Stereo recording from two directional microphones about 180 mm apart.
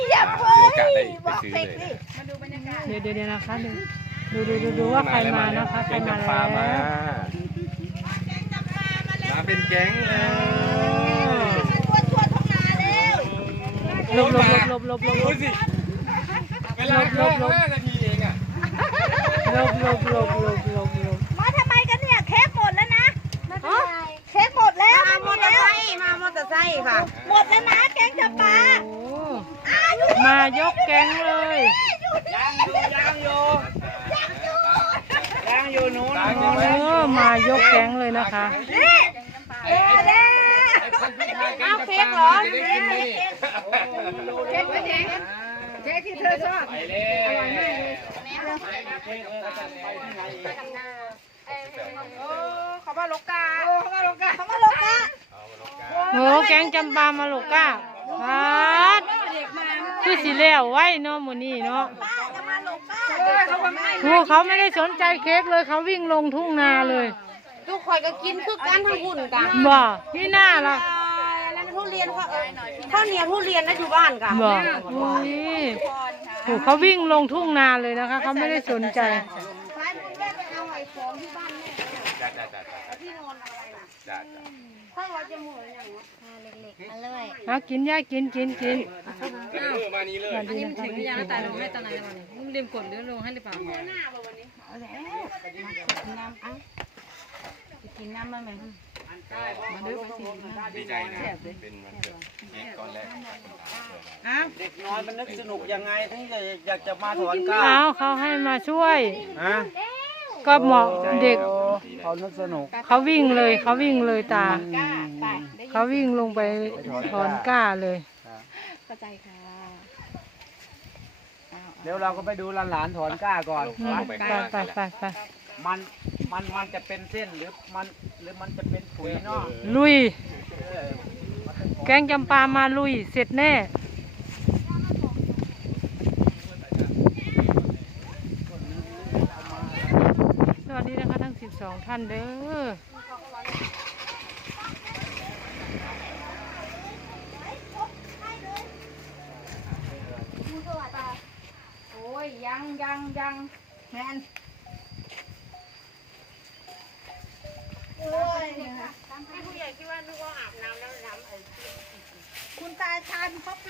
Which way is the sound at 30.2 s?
10° right (ahead or behind).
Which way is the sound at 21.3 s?
15° left (ahead or behind).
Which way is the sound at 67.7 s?
20° right (ahead or behind).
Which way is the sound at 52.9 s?
10° right (ahead or behind).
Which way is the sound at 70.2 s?
5° right (ahead or behind).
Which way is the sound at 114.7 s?
40° left (ahead or behind).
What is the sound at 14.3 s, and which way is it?
Speech, 50° right (ahead or behind).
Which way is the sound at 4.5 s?
15° right (ahead or behind).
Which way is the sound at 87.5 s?
10° right (ahead or behind).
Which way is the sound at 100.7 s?
55° right (ahead or behind).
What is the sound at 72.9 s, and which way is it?
Speech, 10° right (ahead or behind).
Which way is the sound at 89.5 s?
60° right (ahead or behind).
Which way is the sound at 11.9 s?
55° left (ahead or behind).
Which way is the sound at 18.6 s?
Centre (ahead or behind).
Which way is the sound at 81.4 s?
45° left (ahead or behind).